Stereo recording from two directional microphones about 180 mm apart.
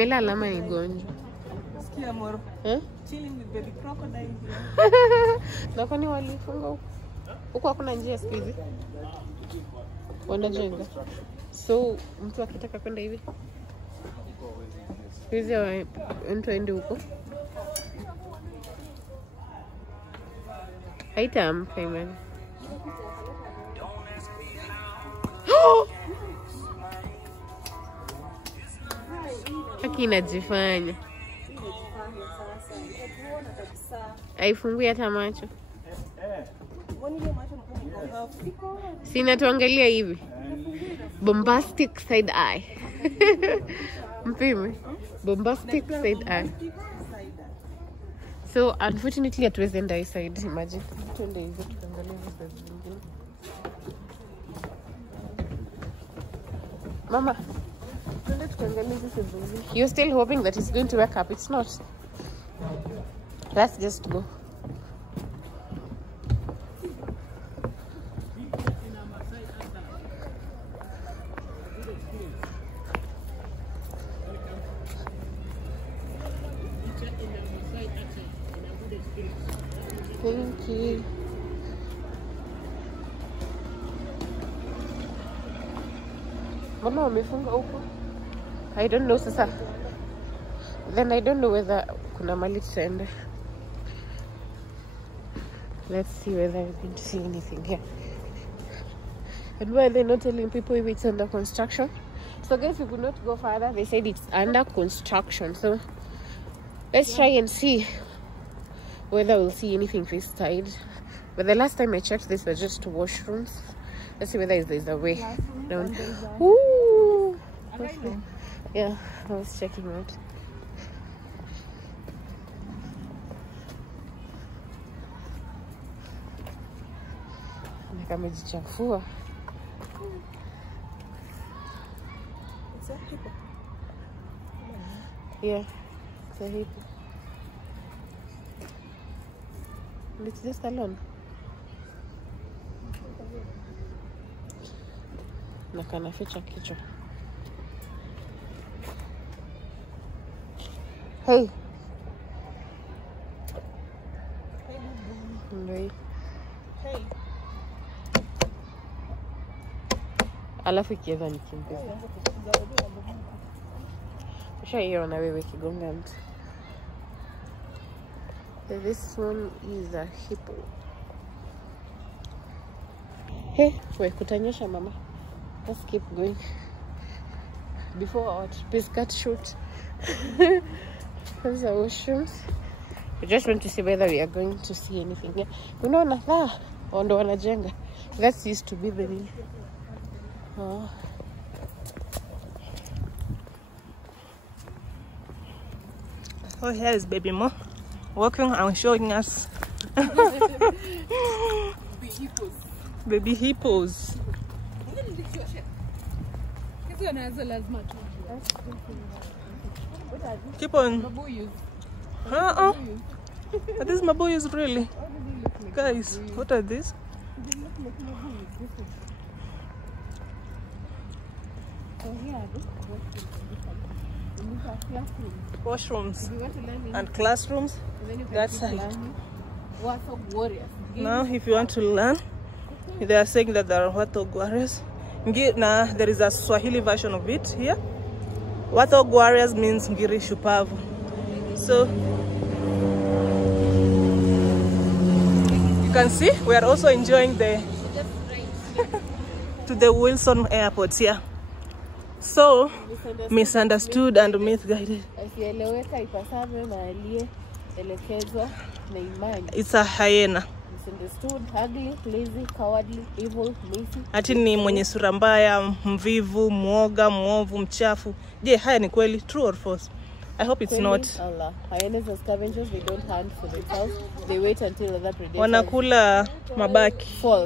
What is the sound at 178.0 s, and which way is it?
A woman's voice, 30° right (ahead or behind).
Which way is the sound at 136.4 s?
20° right (ahead or behind).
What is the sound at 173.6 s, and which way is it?
Speech, 30° right (ahead or behind).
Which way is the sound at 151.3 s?
15° right (ahead or behind).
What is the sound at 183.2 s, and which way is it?
Speech, 10° right (ahead or behind).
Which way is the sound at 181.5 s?
25° right (ahead or behind).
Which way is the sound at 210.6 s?
5° right (ahead or behind).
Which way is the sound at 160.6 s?
10° right (ahead or behind).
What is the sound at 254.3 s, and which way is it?
Speech, 5° right (ahead or behind).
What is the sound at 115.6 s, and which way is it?
Speech, 15° right (ahead or behind).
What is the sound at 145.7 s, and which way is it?
Speech, 25° right (ahead or behind).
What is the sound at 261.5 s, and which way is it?
Speech, 40° left (ahead or behind).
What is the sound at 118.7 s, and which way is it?
A woman's voice, 15° right (ahead or behind).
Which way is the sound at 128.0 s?
20° right (ahead or behind).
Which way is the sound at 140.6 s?
15° right (ahead or behind).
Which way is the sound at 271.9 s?
35° left (ahead or behind).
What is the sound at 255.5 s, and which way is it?
Speech, 30° left (ahead or behind).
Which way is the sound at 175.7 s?
30° right (ahead or behind).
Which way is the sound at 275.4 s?
5° right (ahead or behind).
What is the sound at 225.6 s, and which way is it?
Speech, 10° right (ahead or behind).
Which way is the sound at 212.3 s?
5° right (ahead or behind).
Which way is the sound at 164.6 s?
10° right (ahead or behind).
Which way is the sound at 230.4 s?
30° left (ahead or behind).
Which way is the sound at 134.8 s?
15° right (ahead or behind).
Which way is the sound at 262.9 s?
Centre (ahead or behind).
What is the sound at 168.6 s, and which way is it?
A woman's voice, 20° right (ahead or behind).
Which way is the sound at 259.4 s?
Centre (ahead or behind).